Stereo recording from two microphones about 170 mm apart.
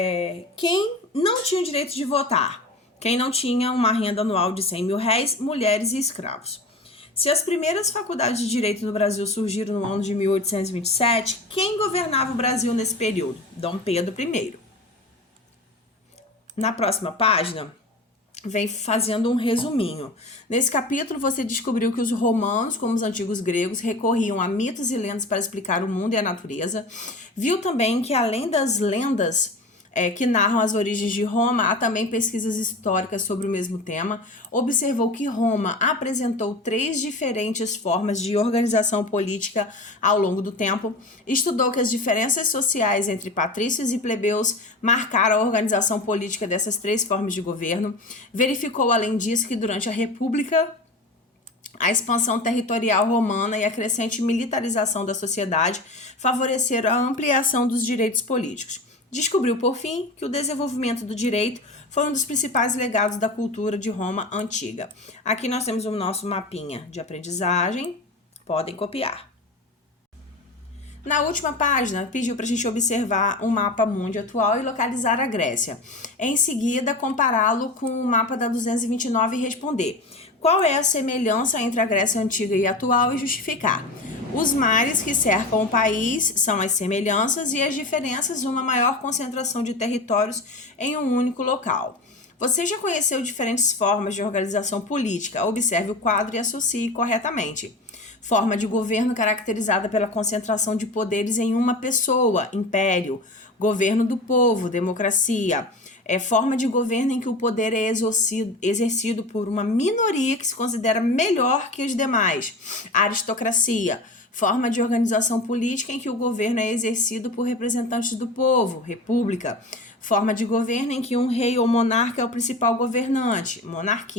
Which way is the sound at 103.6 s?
50° left (ahead or behind).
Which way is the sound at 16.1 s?
40° left (ahead or behind).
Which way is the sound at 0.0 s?
35° left (ahead or behind).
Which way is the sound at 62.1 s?
45° left (ahead or behind).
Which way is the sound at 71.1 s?
50° left (ahead or behind).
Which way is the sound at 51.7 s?
50° left (ahead or behind).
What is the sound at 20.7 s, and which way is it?
A woman's voice, 50° left (ahead or behind).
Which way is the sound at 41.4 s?
50° left (ahead or behind).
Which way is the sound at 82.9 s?
55° left (ahead or behind).